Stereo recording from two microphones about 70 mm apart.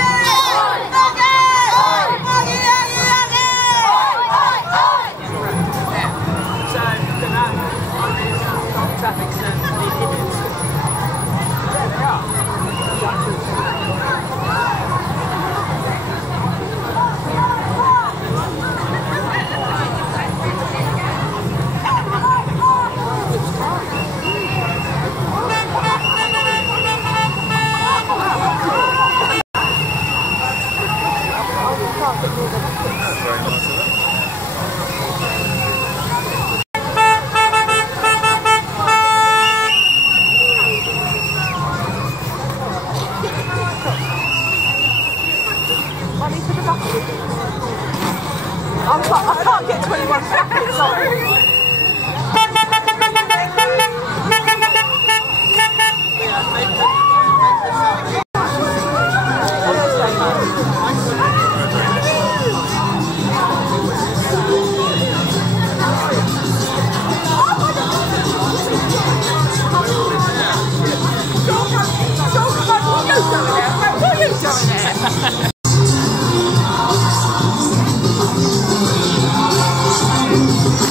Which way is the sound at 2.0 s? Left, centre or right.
Centre.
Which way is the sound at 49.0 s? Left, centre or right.
Centre.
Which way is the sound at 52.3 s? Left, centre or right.
Centre.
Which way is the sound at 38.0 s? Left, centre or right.
Centre.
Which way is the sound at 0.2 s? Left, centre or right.
Centre.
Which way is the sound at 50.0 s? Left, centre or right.
Left.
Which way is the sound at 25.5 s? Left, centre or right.
Centre.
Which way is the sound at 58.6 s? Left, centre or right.
Left.